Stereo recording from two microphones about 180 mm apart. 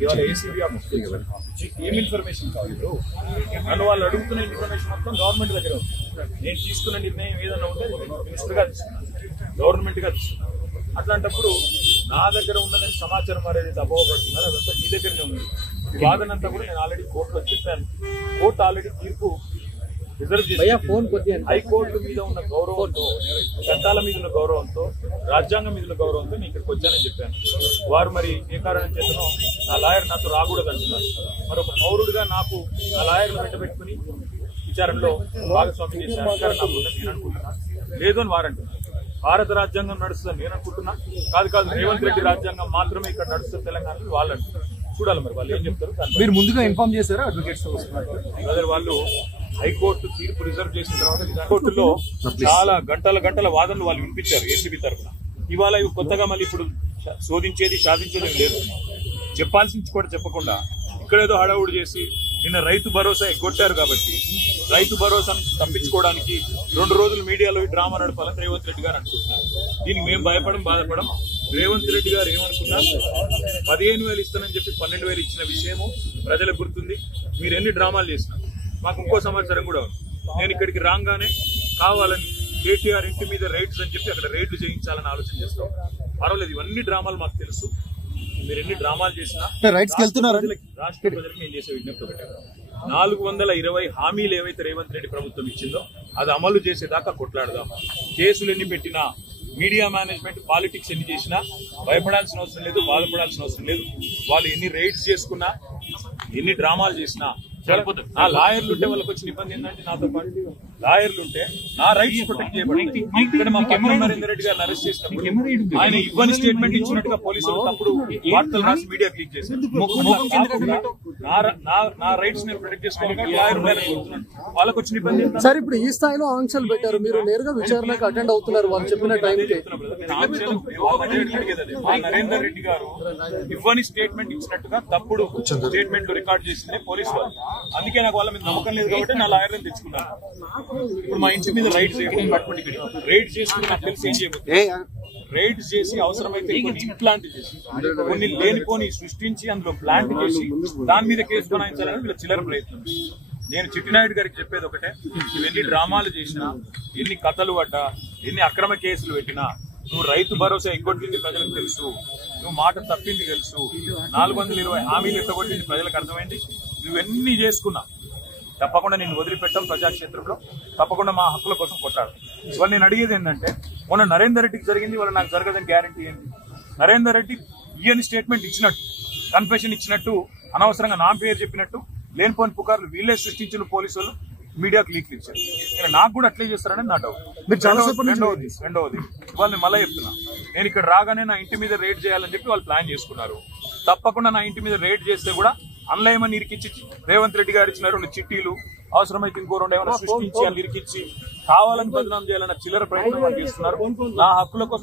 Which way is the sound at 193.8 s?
25° right (ahead or behind).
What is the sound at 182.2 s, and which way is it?
Speech, 15° right (ahead or behind).